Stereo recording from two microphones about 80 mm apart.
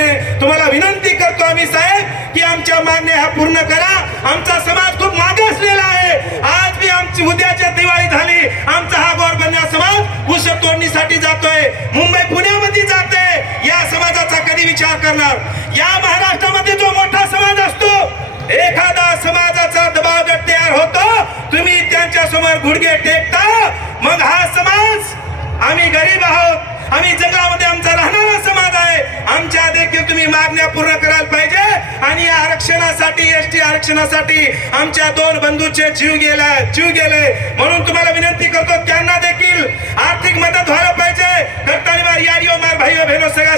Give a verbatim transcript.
तुम्हाला विनंती करतो आम्ही साहेब की आमच्या मागण्या ह्या पूर्ण करा. आमचा समाज खूप मागासलेला आहे. आज भी आमची उद्याच्या दिवाळी झाली, आमचा हा गोरबंद्या समाज ऊस तोडणीसाठी जातोय, मुंबई पुण्यामध्ये जाते. या समाजाचा कधी विचार करणार? या महाराष्ट्रामध्ये जो मोठा समाज असतो, एखादा समाजाचा दबाव गट तयार होतो, तुम्ही त्यांच्या समोर गुडघे टेकता. मग हा समाज, आम्ही गरीब आहोत, आम्ही जंगलामध्ये आमचा राहणारा समाज आहे, आमच्या देखील तुम्ही मागण्या पूर्ण करायला पाहिजे. आणि या आरक्षणासाठी, एसटी आरक्षणासाठी आमच्या दोन बंधूचे जीव गेला जीव गेले म्हणून तुम्हाला विनंती करतो, त्यांना देखील आर्थिक मदत व्हायला पाहिजे. करताना यारियो मार भाईओ बहनों सगळ्या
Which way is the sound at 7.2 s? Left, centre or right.
Left.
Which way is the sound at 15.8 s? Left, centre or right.
Left.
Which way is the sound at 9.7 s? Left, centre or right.
Left.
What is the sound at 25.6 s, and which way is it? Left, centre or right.
A man's voice, left.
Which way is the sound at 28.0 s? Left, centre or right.
Left.